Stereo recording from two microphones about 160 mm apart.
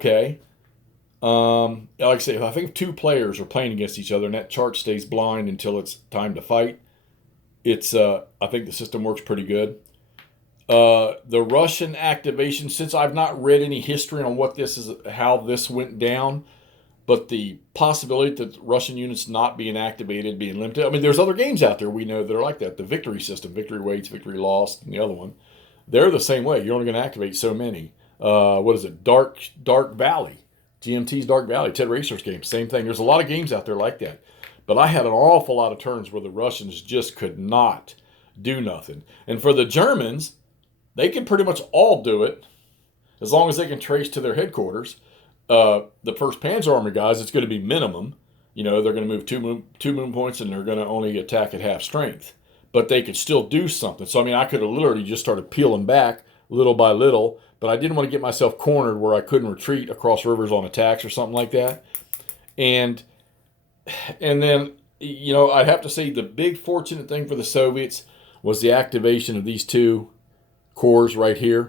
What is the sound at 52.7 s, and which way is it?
Speech, 45° left (ahead or behind).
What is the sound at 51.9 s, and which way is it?
Speech, 35° left (ahead or behind).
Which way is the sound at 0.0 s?
50° left (ahead or behind).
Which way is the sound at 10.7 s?
50° left (ahead or behind).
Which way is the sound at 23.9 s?
40° left (ahead or behind).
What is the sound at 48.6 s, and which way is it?
Speech, 50° left (ahead or behind).